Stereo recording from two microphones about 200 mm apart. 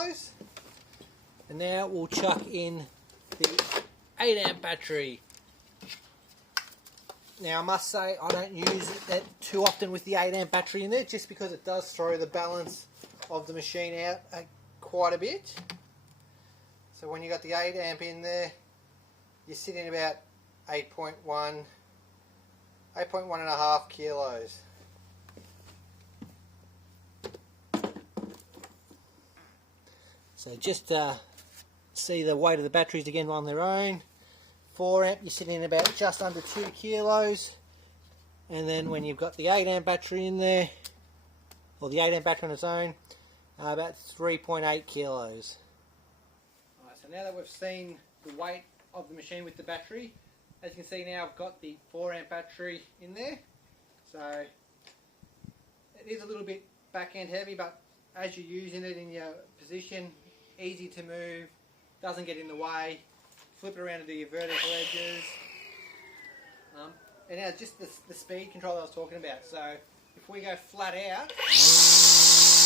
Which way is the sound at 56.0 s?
5° right (ahead or behind).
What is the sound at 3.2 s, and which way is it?
Typewriter, 15° right (ahead or behind).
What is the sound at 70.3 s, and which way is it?
Tools, 5° right (ahead or behind).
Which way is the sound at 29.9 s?
20° right (ahead or behind).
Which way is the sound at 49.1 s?
5° right (ahead or behind).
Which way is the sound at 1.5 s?
20° right (ahead or behind).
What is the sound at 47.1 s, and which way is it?
Speech, 10° right (ahead or behind).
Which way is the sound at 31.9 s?
35° right (ahead or behind).